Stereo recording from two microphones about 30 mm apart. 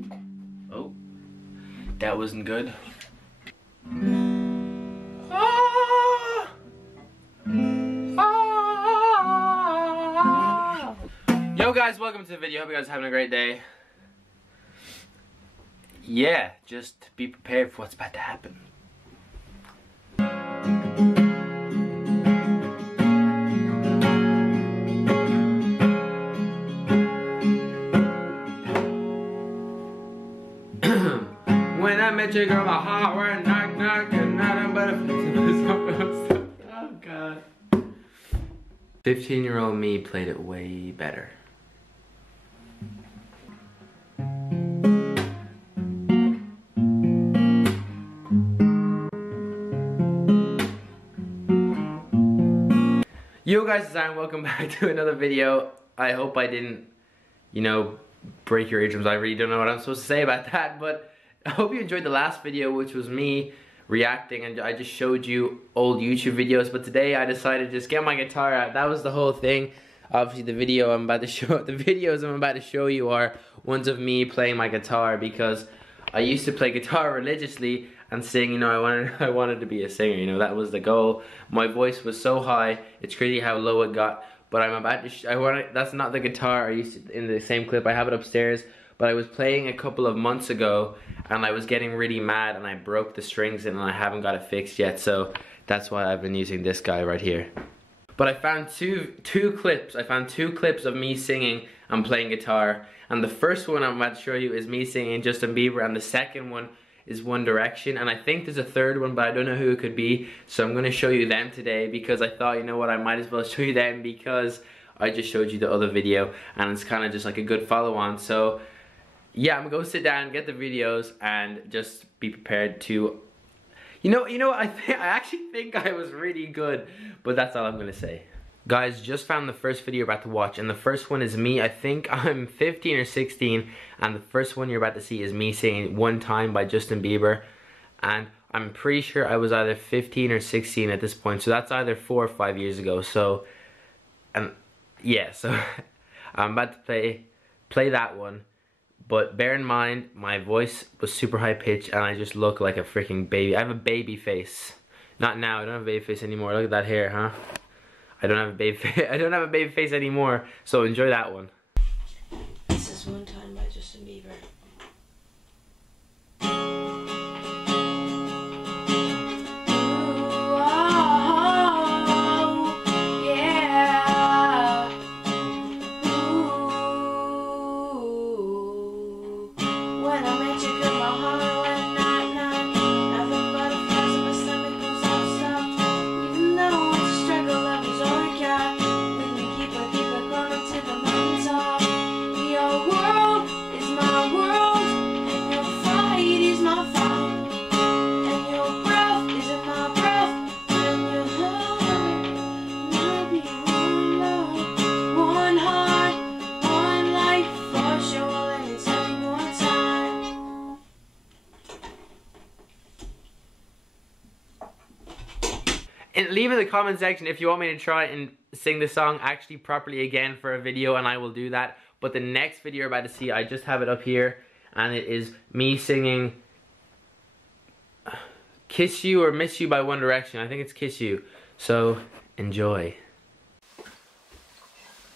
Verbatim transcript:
Oh, that wasn't good. Ah, ah. Yo guys, welcome to the video. Hope you guys are having a great day. Yeah, just be prepared for what's about to happen. When I met you, girl, my heart went knock knock and nothing but a oh god. fifteen year old me played it way better. Yo guys, it's Zion. Welcome back to another video. I hope I didn't, you know, break your eardrums. I really don't know what I'm supposed to say about that, but I hope you enjoyed the last video, which was me reacting, and I just showed you old YouTube videos. But today I decided to just get my guitar out. That was the whole thing. Obviously the video I'm about to show, the videos I'm about to show you are ones of me playing my guitar, because I used to play guitar religiously and sing. You know, I wanted, I wanted to be a singer. You know, that was the goal. My voice was so high, it's crazy how low it got. But I'm about to. Sh I want. That's not the guitar I used to, in the same clip. I have it upstairs. But I was playing a couple of months ago, and I was getting really mad, and I broke the strings, and I haven't got it fixed yet. So that's why I've been using this guy right here. But I found two two clips. I found two clips of me singing and playing guitar. And the first one I'm about to show you is me singing Justin Bieber, and the second one is One Direction. And I think there's a third one, but I don't know who it could be. So I'm gonna show you them today, because I thought, you know what, I might as well show you them, because I just showed you the other video, and it's kind of just like a good follow-on. So yeah, I'm gonna go sit down, get the videos, and just be prepared to, you know, you know what, I think, I actually think I was really good, but that's all I'm gonna say. Guys, just found the first video you're about to watch, and the first one is me. I think I'm fifteen or sixteen, and the first one you're about to see is me singing One Time by Justin Bieber, and I'm pretty sure I was either fifteen or sixteen at this point, so that's either four or five years ago. So, and yeah, so I'm about to play, play that one. But bear in mind, my voice was super high pitched, and I just look like a freaking baby. I have a baby face. Not now, I don't have a baby face anymore. Look at that hair, huh? I don't have a baby face. I don't have a baby face anymore. So enjoy that one. This is One Time by Justin Bieber. And leave in the comment section if you want me to try and sing the song actually properly again for a video, and I will do that. But the next video you're about to see, I just have it up here, and it is me singing Kiss You or Miss You by One Direction. I think it's Kiss You. So enjoy.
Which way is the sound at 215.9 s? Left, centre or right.
Centre.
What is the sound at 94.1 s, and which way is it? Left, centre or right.
Speech, centre.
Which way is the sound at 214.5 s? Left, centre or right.
Centre.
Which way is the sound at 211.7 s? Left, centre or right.
Centre.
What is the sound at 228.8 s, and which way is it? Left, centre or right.
Speech, centre.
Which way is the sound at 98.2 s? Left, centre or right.
Centre.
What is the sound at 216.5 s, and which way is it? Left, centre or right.
Speech, centre.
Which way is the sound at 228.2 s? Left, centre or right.
Centre.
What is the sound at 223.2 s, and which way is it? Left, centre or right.
Speech, left.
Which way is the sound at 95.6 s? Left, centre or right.
Left.